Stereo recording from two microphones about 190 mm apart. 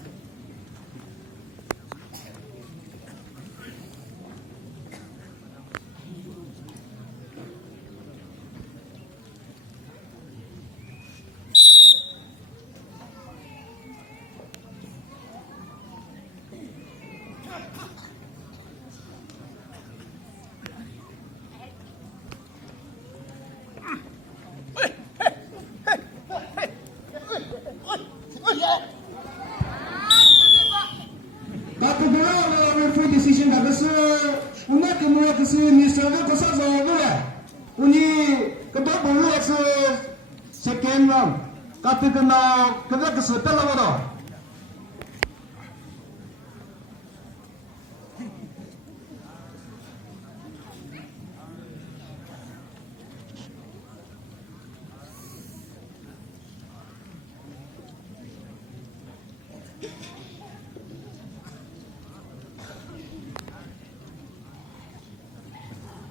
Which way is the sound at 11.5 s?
20° left (ahead or behind).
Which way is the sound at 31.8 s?
50° right (ahead or behind).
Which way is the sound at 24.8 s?
10° left (ahead or behind).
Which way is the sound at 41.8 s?
40° right (ahead or behind).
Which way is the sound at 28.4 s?
20° left (ahead or behind).